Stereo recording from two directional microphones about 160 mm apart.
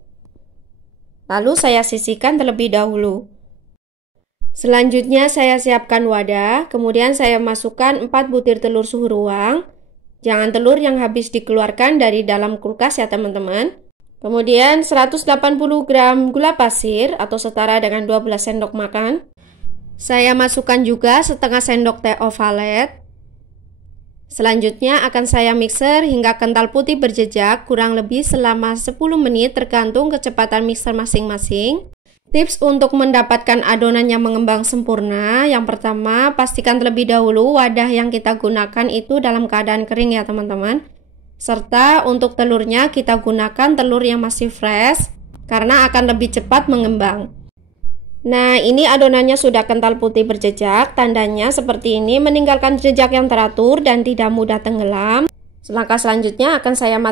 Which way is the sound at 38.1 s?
45° right (ahead or behind).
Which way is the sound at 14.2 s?
35° right (ahead or behind).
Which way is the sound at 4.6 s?
50° right (ahead or behind).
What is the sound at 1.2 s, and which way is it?
A woman's voice, 25° right (ahead or behind).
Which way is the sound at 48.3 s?
45° right (ahead or behind).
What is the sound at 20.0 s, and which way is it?
A woman's voice, 55° right (ahead or behind).